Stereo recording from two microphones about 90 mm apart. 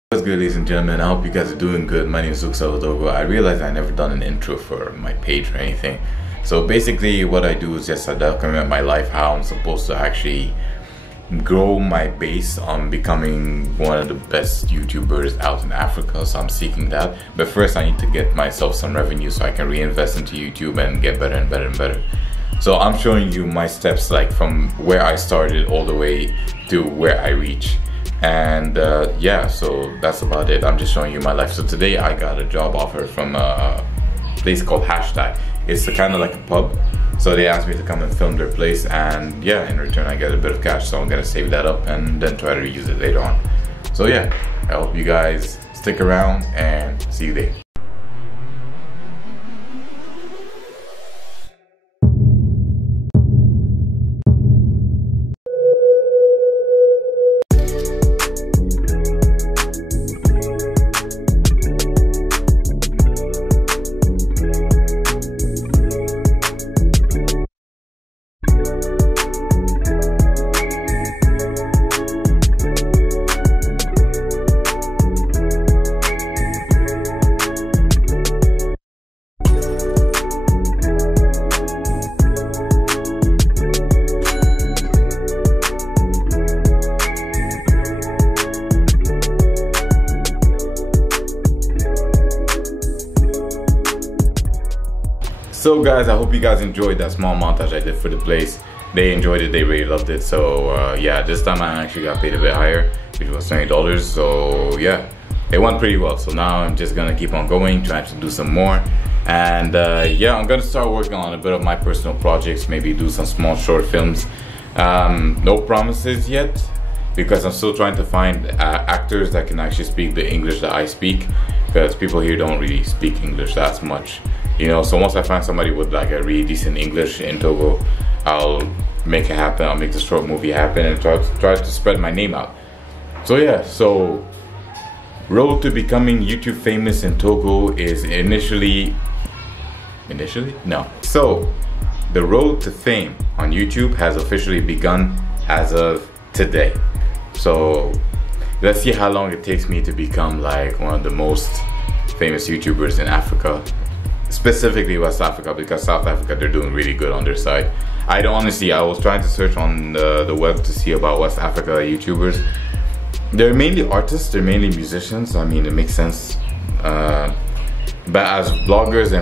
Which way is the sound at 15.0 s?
Centre (ahead or behind).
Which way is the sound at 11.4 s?
Centre (ahead or behind).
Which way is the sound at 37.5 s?
Centre (ahead or behind).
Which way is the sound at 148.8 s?
Centre (ahead or behind).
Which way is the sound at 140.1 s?
10° right (ahead or behind).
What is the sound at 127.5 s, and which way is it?
Speech, 20° left (ahead or behind).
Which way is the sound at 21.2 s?
10° left (ahead or behind).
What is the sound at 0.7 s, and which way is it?
Speech, 5° left (ahead or behind).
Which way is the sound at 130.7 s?
20° right (ahead or behind).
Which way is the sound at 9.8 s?
10° left (ahead or behind).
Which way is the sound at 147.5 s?
10° left (ahead or behind).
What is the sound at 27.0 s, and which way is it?
Speech, centre (ahead or behind).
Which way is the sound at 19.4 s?
10° left (ahead or behind).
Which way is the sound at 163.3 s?
10° left (ahead or behind).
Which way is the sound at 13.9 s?
20° left (ahead or behind).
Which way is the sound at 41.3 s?
15° left (ahead or behind).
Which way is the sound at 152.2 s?
5° left (ahead or behind).